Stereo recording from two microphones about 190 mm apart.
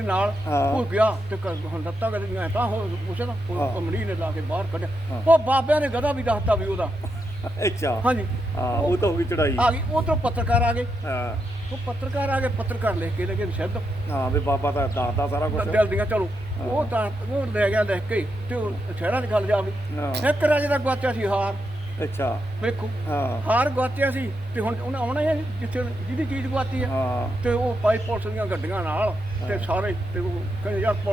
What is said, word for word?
ਨਾਲ ਉਹ ਗਿਆ ਤੇ ਹੁਣ ਦਿੱਤਾ ਕਿ ਤਾਂ ਉਸੇ ਦਾ ਕਮੜੀ ਨੇ ਲਾ ਕੇ ਬਾਹਰ ਕੱਢਿਆ। ਉਹ ਬਾਬਿਆਂ ਨੇ ਗਧਾ ਵੀ ਦੱਸਤਾ ਵੀ ਉਹਦਾ। ਅੱਛਾ ਹਾਂਜੀ ਹਾਂ ਉਹ ਤਾਂ ਹੋ ਗਈ ਚੜਾਈ ਆ ਗਈ। ਉਧਰੋਂ ਪੱਤਰਕਾਰ ਆ ਗਏ। ਹਾਂ ਉਹ ਪੱਤਰਕਾਰ ਆ ਗਏ, ਪੱਤਰਕਾਰ ਲਿਖ ਕੇ ਲੈ ਕੇ ਸਿੱਧ ਹਾਂ ਵੀ ਬਾਬਾ ਤਾਂ ਦੱਸਦਾ ਸਾਰਾ ਕੁਝ ਦਿਲ ਦੀਆਂ। ਚਲੋ ਉਹ ਤਾਂ ਉਹ ਲੈ ਗਿਆ ਲਿਖ ਕੇ ਤੇ ਉਹ ਸ਼ਹਿਰਾਂ ਦੀ ਗੱਲ ਜਾਵੇ। ਇੱਕ ਰਾਜੇ ਦਾ ਗਵਾਚਿਆ ਸੀ ਹਾਰ। ਅੱਛਾ ਵੇਖੋ ਹਾਰ ਗਵਾਚਿਆ ਸੀ ਤੇ ਹੁਣ ਉਹਨੇ ਆਉਣਾ ਹੈ ਜਿੱਥੇ ਜਿਹਦੀ ਚੀਜ਼ ਗਵਾਚੀ ਹੈ ਤੇ ਉਹ ਪਾਈ ਪੁਲਿਸ ਦੀਆਂ ਗੱਡੀਆਂ ਨਾਲ ਤੇ ਸਾਰੇ ਤੇ ਉਹ ਕਹਿੰਦੇ ਯਾਰ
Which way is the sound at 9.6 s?
5° right (ahead or behind).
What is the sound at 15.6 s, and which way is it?
A man's voice, 10° right (ahead or behind).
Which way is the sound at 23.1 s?
10° left (ahead or behind).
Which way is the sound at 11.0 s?
15° left (ahead or behind).